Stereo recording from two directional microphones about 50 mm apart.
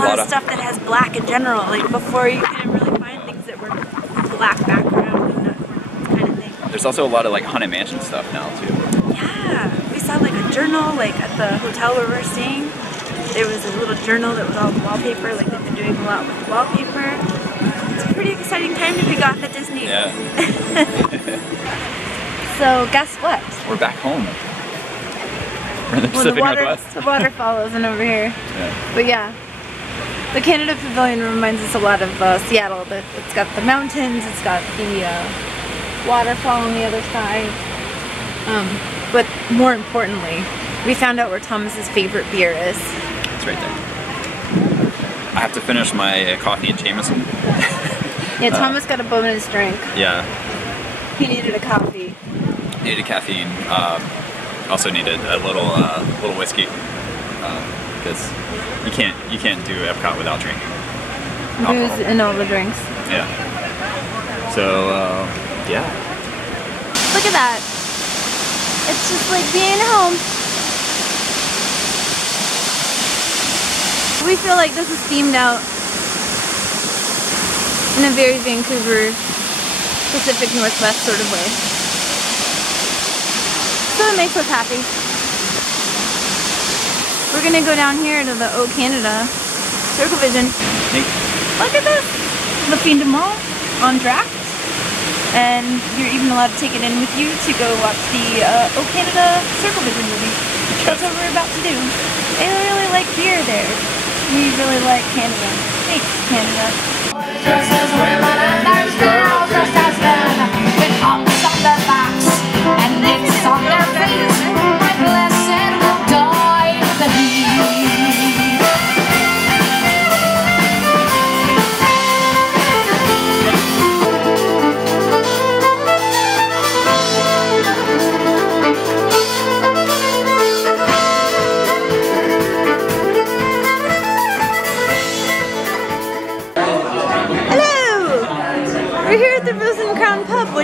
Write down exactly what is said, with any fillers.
a lot of stuff that has black in general. Like before, you couldn't really find things that were black background and that kind of thing. There's also a lot of like Haunted Mansion stuff now too. Yeah, we saw like a journal like at the hotel where we were staying. There was a little journal that was all wallpaper. Like they've been doing a lot with wallpaper. It's a pretty exciting time to be goth at Disney. Yeah. So guess what? We're back home. We're in the Pacific well, the water, Northwest. The waterfall isn't over here. Yeah. But yeah, the Canada Pavilion reminds us a lot of uh, Seattle. It's got the mountains, it's got the uh, waterfall on the other side. Um, but more importantly, we found out where Thomas's favorite beer is. It's right there. I have to finish my coffee and Jameson. Yeah, Thomas uh, got a bonus drink. Yeah. He needed a coffee. Needed caffeine. Um, also needed a little uh, little whiskey because uh, you can't you can't do Epcot without drinking alcohol. Booze in all the drinks. Yeah. So uh, yeah. Look at that. It's just like being home. We feel like this is themed out in a very Vancouver, Pacific Northwest sort of way. So it makes us happy. We're gonna go down here to the O Canada Circle Vision. Hey. Look at this! The Fin de Mall on draft. And you're even allowed to take it in with you to go watch the uh, O Canada Circle Vision movie. Yes. That's what we're about to do. They really like beer there. We really like Canada. Thanks, Canada. Just as women and as girls, just as men, with humps on their backs and nicks on their face, my blessed will die in the heat. Hello! We're here at the Rose and Crown Pub.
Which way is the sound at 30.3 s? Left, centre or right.
Left.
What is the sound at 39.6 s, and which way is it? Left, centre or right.
Speech, centre.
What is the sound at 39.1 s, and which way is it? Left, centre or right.
Speech, centre.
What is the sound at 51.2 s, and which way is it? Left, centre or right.
Speech, left.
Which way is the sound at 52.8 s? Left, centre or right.
Centre.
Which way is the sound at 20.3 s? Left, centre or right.
Centre.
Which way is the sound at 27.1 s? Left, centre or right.
Left.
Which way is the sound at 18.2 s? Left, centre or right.
Centre.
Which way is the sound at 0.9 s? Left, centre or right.
Centre.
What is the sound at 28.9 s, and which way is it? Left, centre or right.
Speech, left.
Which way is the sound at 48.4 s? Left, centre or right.
Left.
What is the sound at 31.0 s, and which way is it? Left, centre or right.
Speech, centre.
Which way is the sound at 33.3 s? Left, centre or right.
Centre.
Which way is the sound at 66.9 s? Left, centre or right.
Centre.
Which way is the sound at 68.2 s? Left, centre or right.
Centre.